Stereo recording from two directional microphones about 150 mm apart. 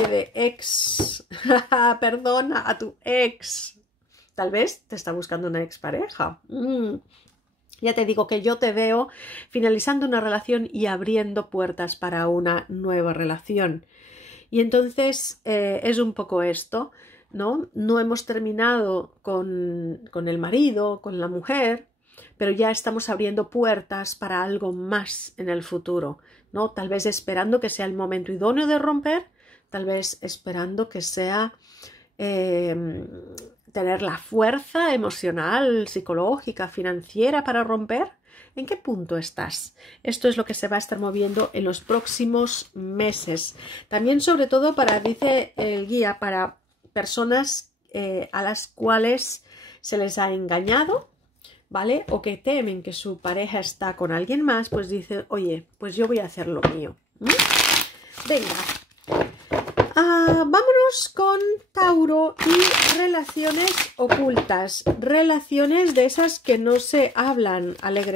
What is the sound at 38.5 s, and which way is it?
A woman's voice, 15° left (ahead or behind).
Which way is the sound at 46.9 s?
25° left (ahead or behind).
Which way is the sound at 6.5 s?
35° left (ahead or behind).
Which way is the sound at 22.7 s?
15° left (ahead or behind).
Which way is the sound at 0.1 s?
30° left (ahead or behind).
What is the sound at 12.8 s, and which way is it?
Speech, 50° left (ahead or behind).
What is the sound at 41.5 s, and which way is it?
Speech, 50° left (ahead or behind).